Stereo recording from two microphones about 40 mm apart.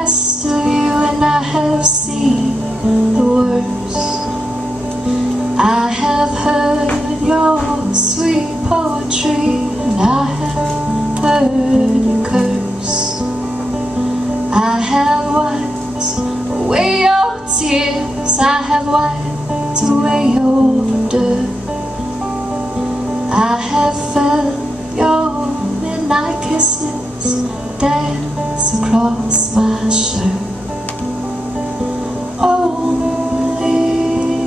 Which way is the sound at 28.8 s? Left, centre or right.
Centre.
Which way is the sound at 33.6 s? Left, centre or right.
Centre.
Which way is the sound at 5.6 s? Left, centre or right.
Centre.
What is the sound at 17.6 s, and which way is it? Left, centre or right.
Music, centre.